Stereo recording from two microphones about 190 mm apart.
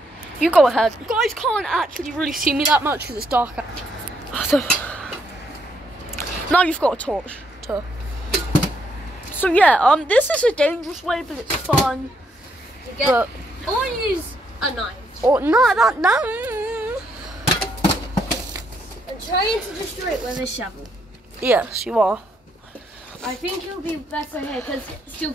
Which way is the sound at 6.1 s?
5° left (ahead or behind).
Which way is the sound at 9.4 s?
10° left (ahead or behind).